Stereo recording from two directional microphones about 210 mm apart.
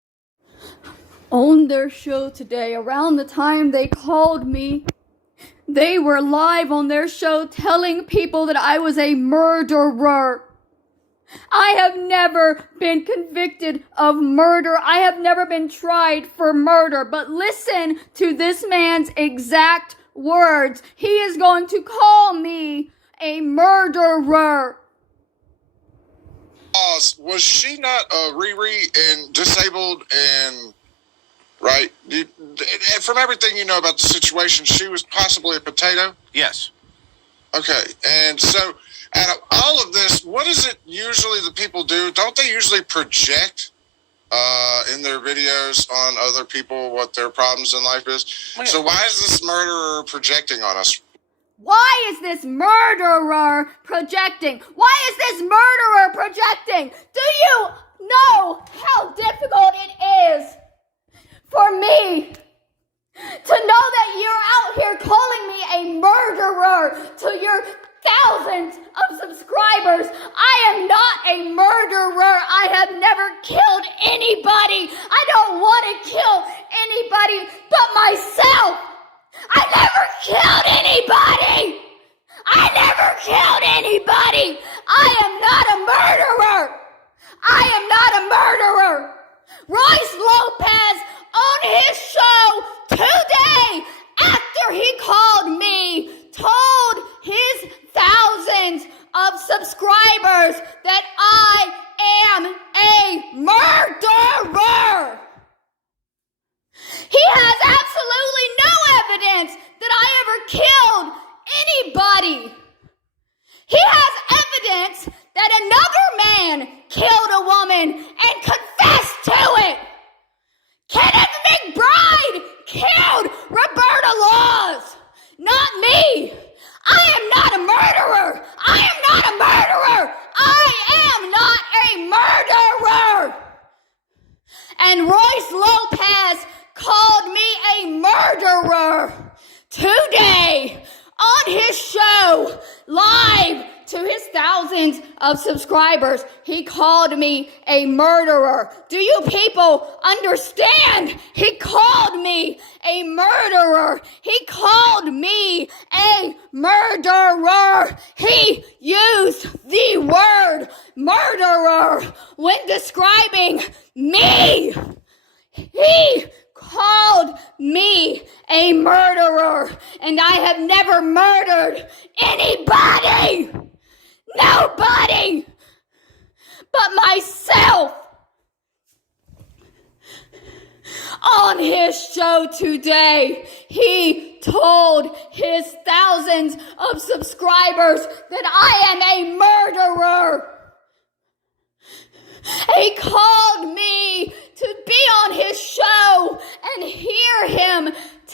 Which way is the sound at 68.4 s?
5° left (ahead or behind).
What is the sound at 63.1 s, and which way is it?
A woman's voice, centre (ahead or behind).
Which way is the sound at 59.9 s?
10° left (ahead or behind).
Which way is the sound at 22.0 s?
Centre (ahead or behind).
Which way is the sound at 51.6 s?
Centre (ahead or behind).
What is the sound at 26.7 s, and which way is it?
A man's voice, 50° right (ahead or behind).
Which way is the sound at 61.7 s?
20° left (ahead or behind).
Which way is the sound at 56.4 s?
10° right (ahead or behind).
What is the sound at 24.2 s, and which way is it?
A child's voice, centre (ahead or behind).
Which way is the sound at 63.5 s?
20° left (ahead or behind).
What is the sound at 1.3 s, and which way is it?
Speech, 20° left (ahead or behind).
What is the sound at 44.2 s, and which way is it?
Speech, 50° right (ahead or behind).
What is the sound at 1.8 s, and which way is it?
A woman's voice, centre (ahead or behind).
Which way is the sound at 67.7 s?
25° left (ahead or behind).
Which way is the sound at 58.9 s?
30° left (ahead or behind).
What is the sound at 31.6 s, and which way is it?
A man's voice, 50° right (ahead or behind).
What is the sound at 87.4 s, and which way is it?
A woman's voice, 10° left (ahead or behind).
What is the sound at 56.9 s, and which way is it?
A child's voice, 10° left (ahead or behind).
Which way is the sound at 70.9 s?
25° left (ahead or behind).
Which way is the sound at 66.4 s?
10° left (ahead or behind).